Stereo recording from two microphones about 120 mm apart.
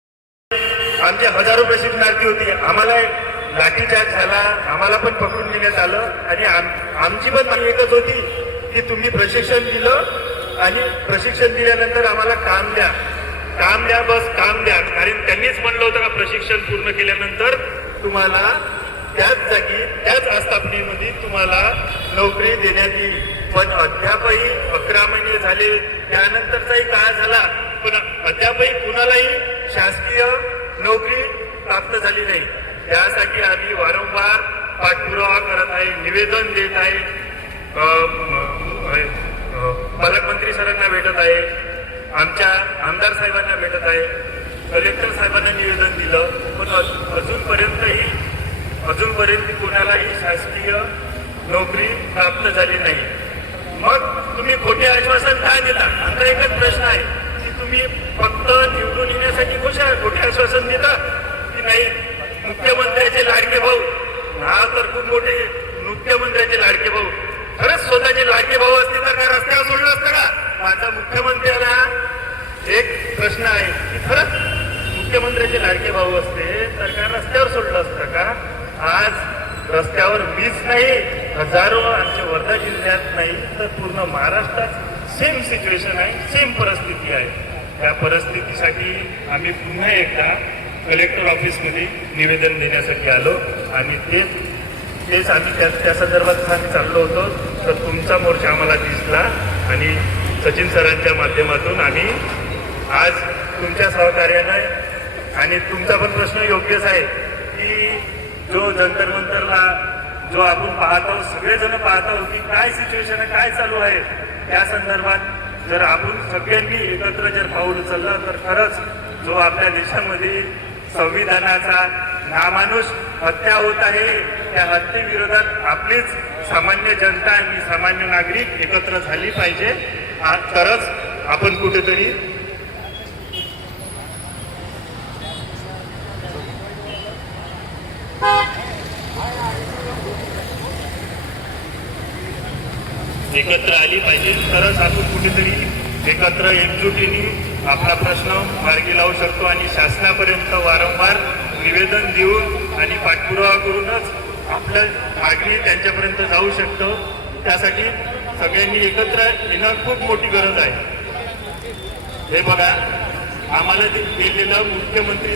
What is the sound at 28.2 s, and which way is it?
A man's voice, 45° right (ahead or behind).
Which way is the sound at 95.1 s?
30° right (ahead or behind).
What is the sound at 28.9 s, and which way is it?
A man's voice, 30° right (ahead or behind).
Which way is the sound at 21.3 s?
45° right (ahead or behind).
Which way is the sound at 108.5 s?
25° right (ahead or behind).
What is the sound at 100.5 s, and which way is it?
A man's voice, centre (ahead or behind).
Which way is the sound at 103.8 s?
20° right (ahead or behind).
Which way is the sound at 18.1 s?
25° right (ahead or behind).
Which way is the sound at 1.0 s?
25° right (ahead or behind).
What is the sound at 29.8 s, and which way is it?
A man's voice, 20° right (ahead or behind).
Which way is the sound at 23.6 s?
30° right (ahead or behind).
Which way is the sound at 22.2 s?
35° right (ahead or behind).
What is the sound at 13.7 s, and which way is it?
A man's voice, 5° right (ahead or behind).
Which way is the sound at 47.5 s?
20° right (ahead or behind).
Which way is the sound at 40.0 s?
15° right (ahead or behind).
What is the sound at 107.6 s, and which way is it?
Vehicle, 20° right (ahead or behind).